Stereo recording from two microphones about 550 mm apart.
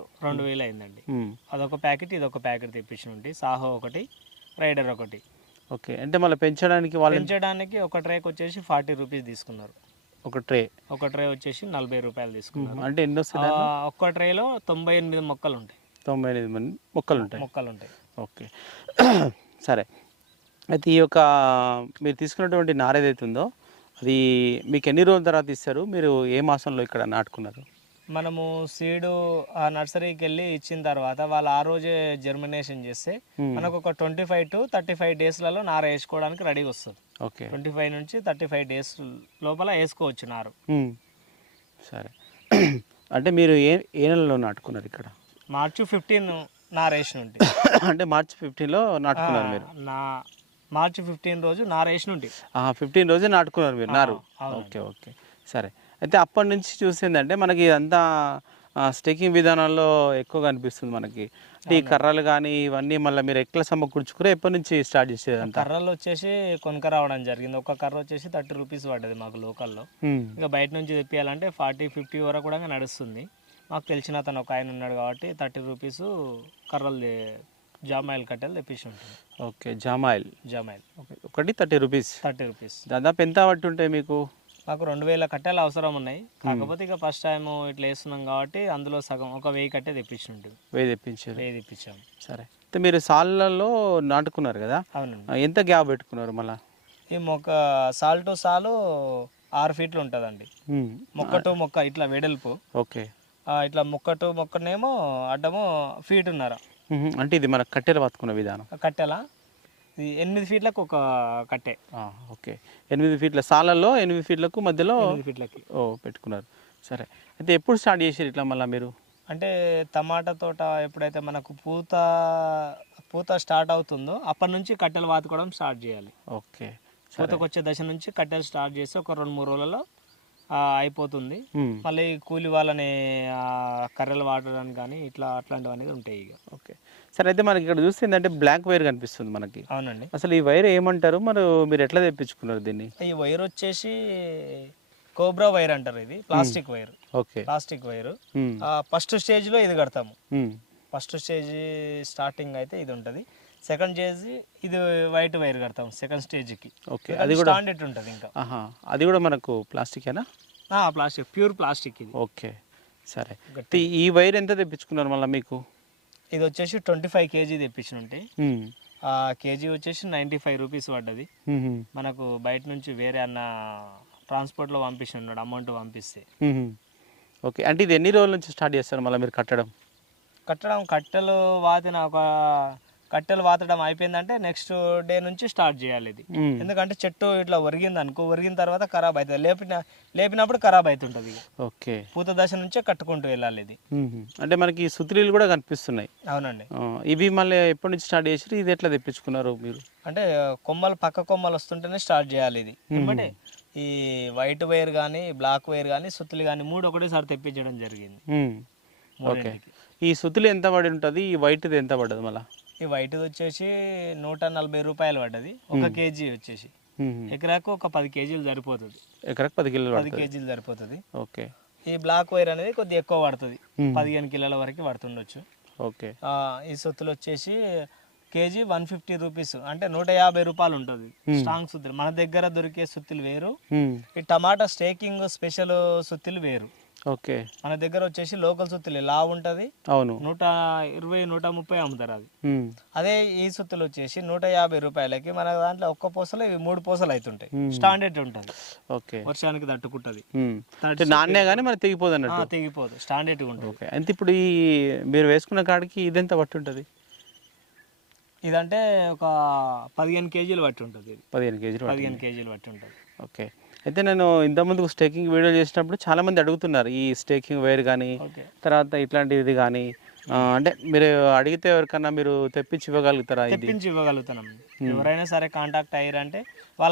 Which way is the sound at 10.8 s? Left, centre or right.
Left.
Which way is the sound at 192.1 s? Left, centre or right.
Left.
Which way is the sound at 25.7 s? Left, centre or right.
Centre.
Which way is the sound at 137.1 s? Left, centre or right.
Centre.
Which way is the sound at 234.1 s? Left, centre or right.
Left.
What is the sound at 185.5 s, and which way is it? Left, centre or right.
Speech, left.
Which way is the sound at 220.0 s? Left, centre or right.
Left.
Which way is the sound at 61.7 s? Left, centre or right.
Left.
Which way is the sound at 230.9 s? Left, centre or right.
Left.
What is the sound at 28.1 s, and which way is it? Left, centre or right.
Speech, left.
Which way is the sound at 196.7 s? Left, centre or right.
Centre.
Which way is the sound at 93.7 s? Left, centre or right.
Centre.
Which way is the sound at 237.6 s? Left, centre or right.
Left.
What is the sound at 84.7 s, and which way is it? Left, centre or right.
Speech, left.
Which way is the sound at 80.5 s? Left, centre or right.
Left.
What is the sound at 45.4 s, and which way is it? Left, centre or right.
Speech, left.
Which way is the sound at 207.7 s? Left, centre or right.
Left.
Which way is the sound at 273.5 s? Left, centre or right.
Left.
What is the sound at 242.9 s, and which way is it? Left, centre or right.
Speech, left.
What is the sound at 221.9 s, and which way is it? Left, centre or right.
Speech, left.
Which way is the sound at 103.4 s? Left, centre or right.
Left.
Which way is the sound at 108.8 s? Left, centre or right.
Left.